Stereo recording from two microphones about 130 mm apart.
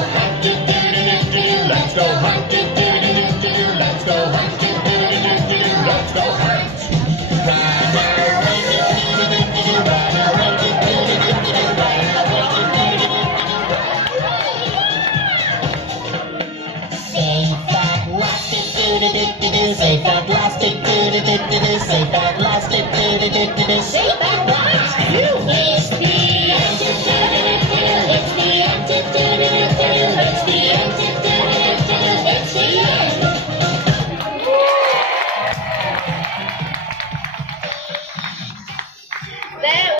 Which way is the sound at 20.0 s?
50° right (ahead or behind).